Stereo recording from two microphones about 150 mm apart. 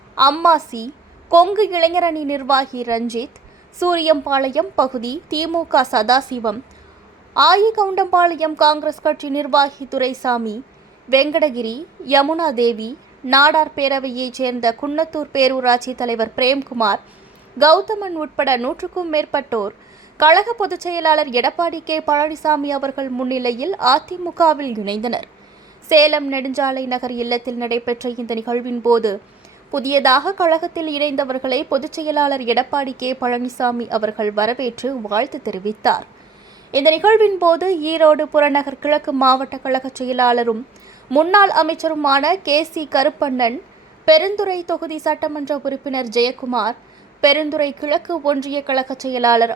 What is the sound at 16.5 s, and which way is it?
A woman's voice, 20° right (ahead or behind).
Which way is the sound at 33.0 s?
20° right (ahead or behind).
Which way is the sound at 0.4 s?
20° right (ahead or behind).